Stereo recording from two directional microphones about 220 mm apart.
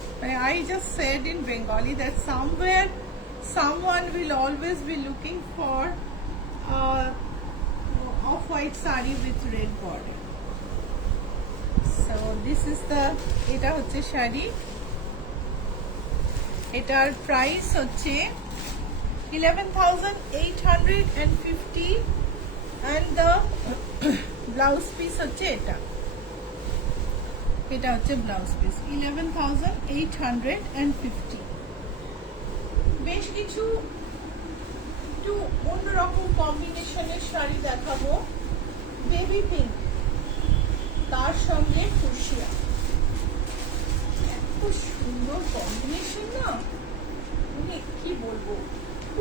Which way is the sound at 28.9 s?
35° right (ahead or behind).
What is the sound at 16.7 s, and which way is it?
A woman's voice, 50° right (ahead or behind).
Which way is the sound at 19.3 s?
35° right (ahead or behind).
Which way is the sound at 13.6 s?
50° right (ahead or behind).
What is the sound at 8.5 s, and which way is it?
A woman's voice, 50° right (ahead or behind).